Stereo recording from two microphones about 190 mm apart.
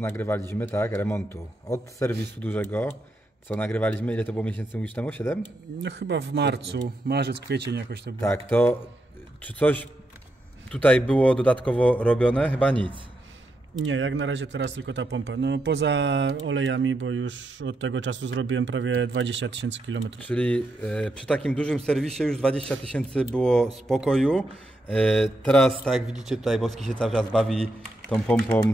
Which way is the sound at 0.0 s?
10° left (ahead or behind).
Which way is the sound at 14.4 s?
70° right (ahead or behind).